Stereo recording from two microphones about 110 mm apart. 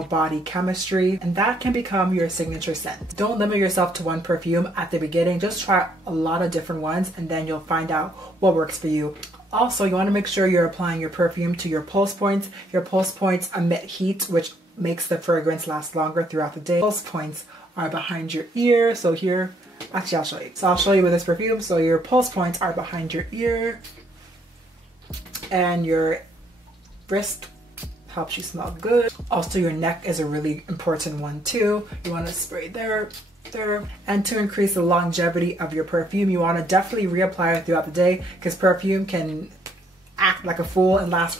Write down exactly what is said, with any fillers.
body chemistry, and that can become your signature scent. Don't limit yourself to one perfume at the beginning. Just try a lot of different ones and then you'll find out what works for you. Also, you want to make sure you're applying your perfume to your pulse points. Your pulse points emit heat, which makes the fragrance last longer throughout the day. Pulse points are behind your ear. So here, actually I'll show you. So I'll show you with this perfume. So your pulse points are behind your ear, and your wrist helps you smell good. Also, your neck is a really important one too. You want to spray there, there. And to increase the longevity of your perfume, you want to definitely reapply it throughout the day, because perfume can act like a fool and last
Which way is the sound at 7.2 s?
35° right (ahead or behind).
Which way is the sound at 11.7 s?
35° right (ahead or behind).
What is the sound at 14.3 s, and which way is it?
Speech, 40° right (ahead or behind).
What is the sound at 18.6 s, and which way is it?
Speech, 35° right (ahead or behind).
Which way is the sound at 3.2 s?
35° right (ahead or behind).